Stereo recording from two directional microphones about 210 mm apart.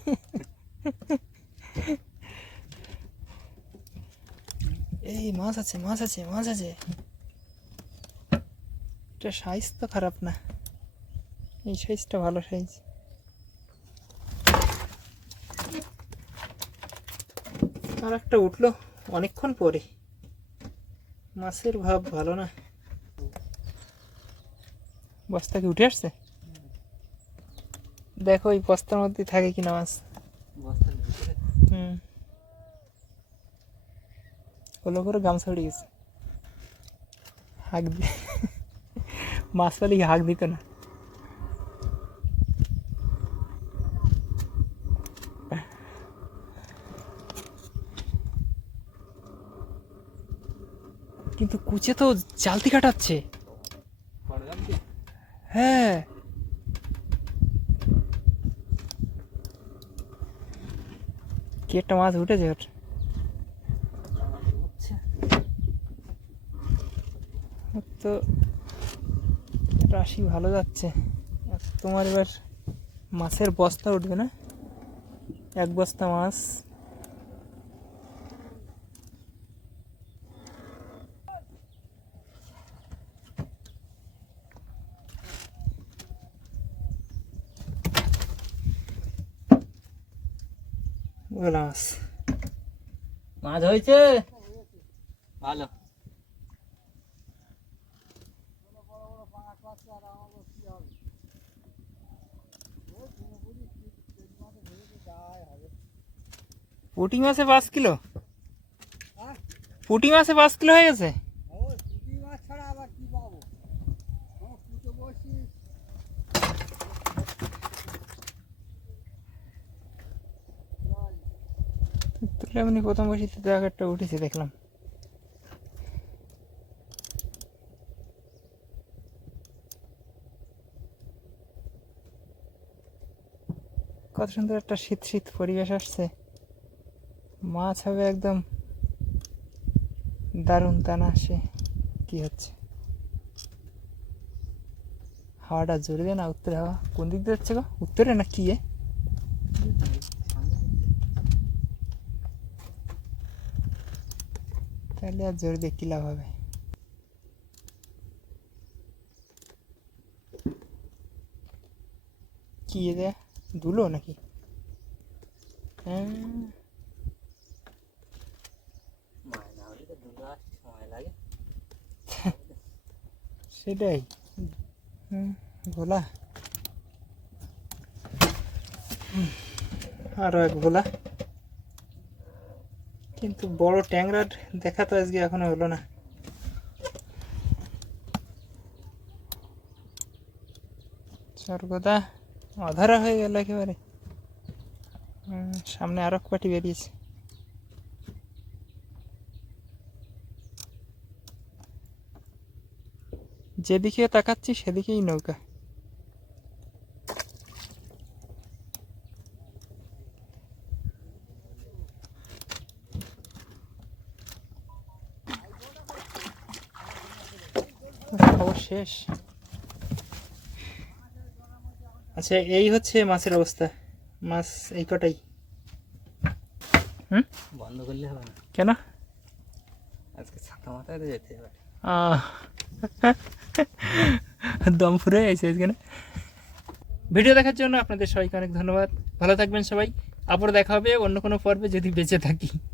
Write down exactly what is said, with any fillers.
এই মাছ আছে, মাছ আছে, মাছ আছে। এটা সাইজ তো খারাপ না, এই সাইজটা ভালো সাইজ। আর একটা উঠলো অনেকক্ষণ পরে, মাছের ভাব ভালো না। বস্তা কি উঠে আসছে? দেখো এই বস্তার মধ্যে থাকে কিনা মাছ। হুম, ওগুলো করে গামছা উঠে গেছে। হাঁক দিয়ে মাছ পালি হাঁক দিত না। কিন্তু কুচে তো জালতি কাটাচ্ছে। হ্যাঁ, কি একটা মাছ উঠেছে। ওর তো রাশি ভালো যাচ্ছে। তোমার এবার মাছের বস্তা উঠবে না? এক বস্তা মাছ। মাছ মাছ হয়েছে ভালো। পুঁটি মাছে পাঁচ কিলো, পুঁটি মাছে পাঁচ কিলো হয়ে গেছে। এমনি প্রথম বসিতে দেখ একটা উঠেছে দেখলাম। কত সুন্দর একটা শীত শীত পরিবেশ আসছে, মাছ হবে একদম দারুণ। টানা আসে কি হচ্ছে, হাওয়াটা জোরে দেয় না? উত্তরে হাওয়া কোন দিক দিয়ে যাচ্ছে গো? উত্তরে না কি? তাহলে আর জোর দিয়ে কি লাভ হবে? কি এ দুলো নাকি? হ্যাঁ, সেটাই। হুম, ভোলা আরো এক ভোলা। কিন্তু বড় ট্যাংরার দেখা তো আজকে এখনো হলো না। স্বর্গদা অধারা হয়ে গেল একেবারে। সামনে আরো এক পাটি বেরিয়েছে। যেদিকে তাকাচ্ছি সেদিকেই নৌকা। খবর শেষ। আচ্ছা, এই হচ্ছে মাছের অবস্থা। মাছ এই কটাই। হুম, বন্ধ করলে হবে না কেন? আজকে ছাতা মাথায় যেতে হবে। দম ফুরে গেছে এখানে। ভিডিও দেখার জন্য আপনাদের সবাইকে অনেক ধন্যবাদ। ভালো থাকবেন সবাই। আবার দেখা হবে অন্য কোনো পর্বে যদি বেঁচে থাকি।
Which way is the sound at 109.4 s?
5° left (ahead or behind).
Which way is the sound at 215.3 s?
Centre (ahead or behind).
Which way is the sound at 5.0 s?
Centre (ahead or behind).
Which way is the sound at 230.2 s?
Centre (ahead or behind).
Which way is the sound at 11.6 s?
5° right (ahead or behind).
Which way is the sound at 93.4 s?
5° right (ahead or behind).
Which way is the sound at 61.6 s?
10° left (ahead or behind).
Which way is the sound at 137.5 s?
10° left (ahead or behind).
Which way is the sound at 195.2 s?
Centre (ahead or behind).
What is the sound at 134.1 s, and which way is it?
Speech, 5° left (ahead or behind).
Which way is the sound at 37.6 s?
5° left (ahead or behind).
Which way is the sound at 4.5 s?
10° left (ahead or behind).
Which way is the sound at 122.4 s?
Centre (ahead or behind).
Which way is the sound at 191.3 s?
5° left (ahead or behind).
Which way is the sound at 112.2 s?
10° left (ahead or behind).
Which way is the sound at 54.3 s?
20° right (ahead or behind).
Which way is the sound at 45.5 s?
10° left (ahead or behind).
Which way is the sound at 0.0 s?
5° left (ahead or behind).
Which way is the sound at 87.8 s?
Centre (ahead or behind).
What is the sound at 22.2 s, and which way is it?
Speech, 5° right (ahead or behind).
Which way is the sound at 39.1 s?
10° left (ahead or behind).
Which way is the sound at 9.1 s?
5° right (ahead or behind).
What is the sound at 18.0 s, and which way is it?
Speech, centre (ahead or behind).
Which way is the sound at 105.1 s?
20° left (ahead or behind).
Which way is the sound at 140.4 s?
10° left (ahead or behind).